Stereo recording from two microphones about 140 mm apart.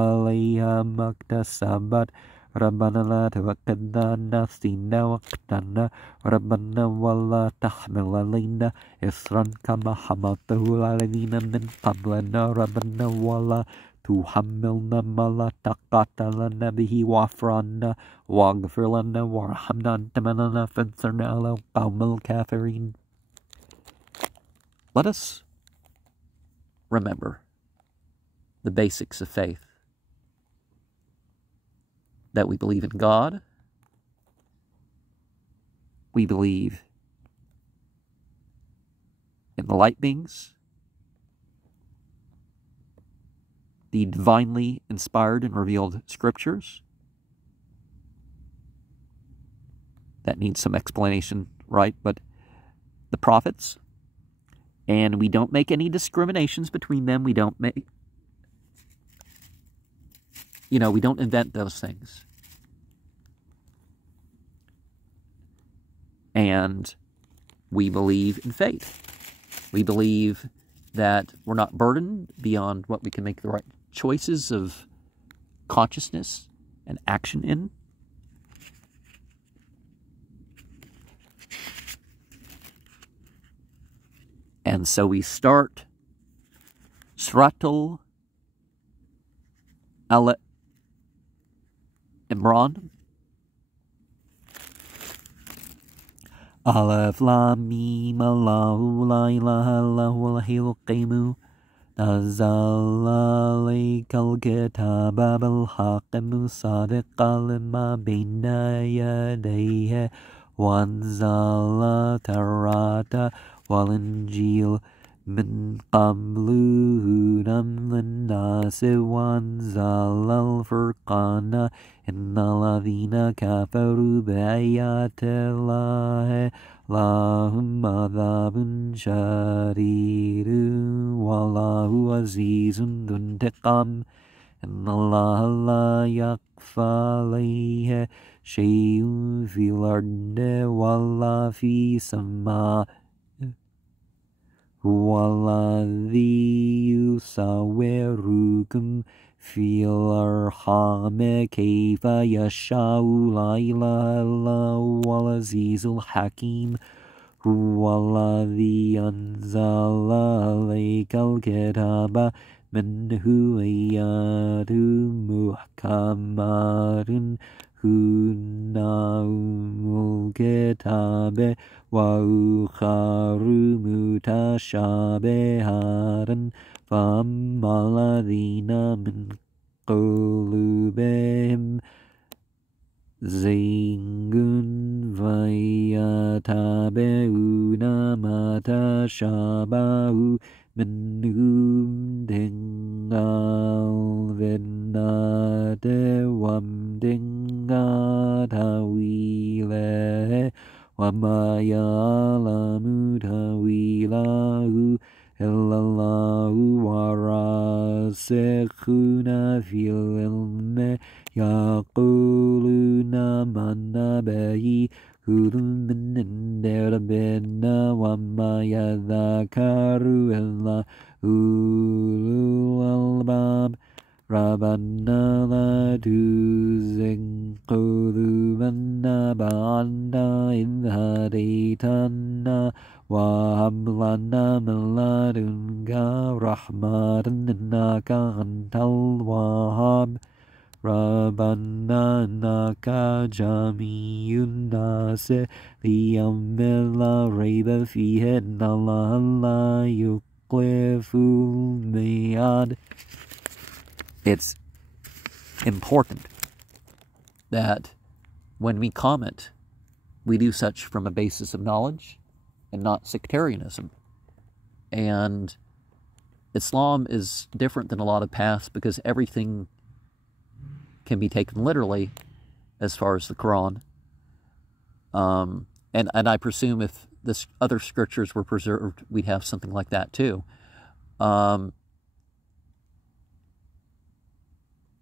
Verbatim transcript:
alaiha maktasabat Rabbana la tawakalna nafsina waqtana Rabbana wala tahmil alaina isran kama hamaltahu alaina min qablana Rabbana wala tuhammilna ma la taqata lana bihi wa'furna waghfir lana warhamna anta maulana fansurna ala qawmil kafirin. Let us remember the basics of faith. That we believe in God, we believe in the light beings, the divinely inspired and revealed scriptures. That needs some explanation, right? But the prophets, and we don't make any discriminations between them. We don't make You know, we don't invent those things. And we believe in faith. We believe that we're not burdened beyond what we can make the right choices of consciousness and action in. And so we start Suratul Al Imran. Alif Lam Mim Allahu la ilaha illahu al-hayyul qayyum nazzala alaykal kitaba bil haqqi musaddiqan lima bayna yadayhi wa anzala at-taurata wal injil min qablu hudan lin-nasi wa anzala al-furqana inna alladhina kafaru bi-ayati llahi lahum adhabun shadidun wallahu azizun dhuntiqam inna allaha la yakfa alayhi shay'un fil ardi wala fi sama Walladhi yusawwirukum fil arhami kayfa yasha'u la ilaha illa huwal azizul hakim Walladhi anzala alaykal kitaba minhu ayatun muhkamatun hunna ummul kitabi wa ukharu mutashabihatun فَأَمَّا الَّذِينَ مِنْ قُلُوبِهِمْ زَيْغٌ فَيَتَّبِعُونَ مَا تَشَابَهَ مِنْهُ ابْتِغَاءَ الْفِتْنَةِ وَابْتِغَاءَ تَأْوِيلِهِ وَمَا يَعْلَمُ تَأْوِيلَهُ إِلَّا اللَّهُ وَالرَّاسِخُونَ فِي الْعِلْمِ يَقُولُونَ آمَنَّا بِهِ كُلٌّ مِّنْ عِندِ رَبِّنَا وَمَا يَذَّكَّرُ إِلَّا أُولُو الْأَلْبَابِ رَبَّنَا لَا تُزِغْ قُلُوبَنَا بَعْدَ إِذْ هَدَيْتَنَا وَهَبْ لَنَا مِن لَّدُنكَ رَحْمَةً إِنَّكَ أَنتَ الْوَهَّابُ رَبَّنَا إِنَّكَ جَمِيعُ النَّاسِ لِيَوْمٍ لَّا رَيْبَ فِيهِ إِنَّ اللَّهَ لَا يُخْلِفُ الْمِيعَادَ. It's important that when we comment, we do such from a basis of knowledge and not sectarianism. And Islam is different than a lot of paths because everything can be taken literally as far as the Quran. Um, and, and I presume if this other scriptures were preserved, we'd have something like that too. Um,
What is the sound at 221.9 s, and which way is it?
Mantra, centre (ahead or behind).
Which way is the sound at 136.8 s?
20° right (ahead or behind).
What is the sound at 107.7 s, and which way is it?
Speech, 5° right (ahead or behind).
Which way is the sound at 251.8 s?
Centre (ahead or behind).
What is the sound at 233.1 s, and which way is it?
Mantra, centre (ahead or behind).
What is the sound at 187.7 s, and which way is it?
Mantra, centre (ahead or behind).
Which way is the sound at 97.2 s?
Centre (ahead or behind).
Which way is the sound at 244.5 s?
15° right (ahead or behind).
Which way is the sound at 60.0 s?
55° left (ahead or behind).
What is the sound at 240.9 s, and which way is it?
Mantra, centre (ahead or behind).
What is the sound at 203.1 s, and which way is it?
Mantra, 5° right (ahead or behind).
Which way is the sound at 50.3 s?
15° right (ahead or behind).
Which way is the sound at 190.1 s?
20° right (ahead or behind).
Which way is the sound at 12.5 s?
25° right (ahead or behind).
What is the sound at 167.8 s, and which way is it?
Speech, 20° right (ahead or behind).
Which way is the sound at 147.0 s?
15° right (ahead or behind).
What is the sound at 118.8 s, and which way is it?
Speech, 15° right (ahead or behind).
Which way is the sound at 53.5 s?
45° right (ahead or behind).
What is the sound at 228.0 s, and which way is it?
Speech, 25° right (ahead or behind).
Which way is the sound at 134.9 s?
Centre (ahead or behind).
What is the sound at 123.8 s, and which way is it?
Speech, 15° right (ahead or behind).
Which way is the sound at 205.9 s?
Centre (ahead or behind).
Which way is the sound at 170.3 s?
Centre (ahead or behind).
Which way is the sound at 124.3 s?
Centre (ahead or behind).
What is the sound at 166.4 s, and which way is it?
Mantra, centre (ahead or behind).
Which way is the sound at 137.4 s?
Centre (ahead or behind).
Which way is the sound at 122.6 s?
Centre (ahead or behind).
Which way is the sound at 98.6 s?
15° right (ahead or behind).